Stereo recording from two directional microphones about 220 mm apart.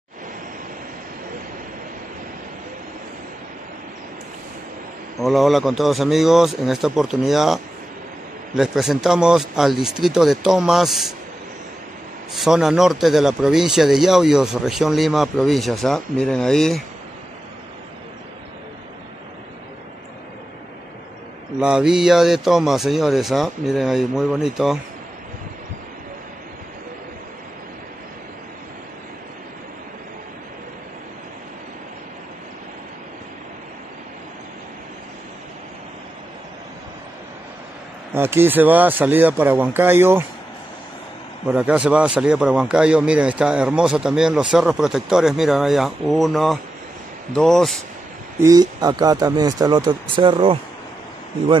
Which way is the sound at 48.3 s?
15° right (ahead or behind).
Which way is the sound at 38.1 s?
10° right (ahead or behind).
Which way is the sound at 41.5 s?
5° right (ahead or behind).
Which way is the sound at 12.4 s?
Centre (ahead or behind).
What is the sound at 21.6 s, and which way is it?
A man's voice, 5° right (ahead or behind).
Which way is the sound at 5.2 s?
Centre (ahead or behind).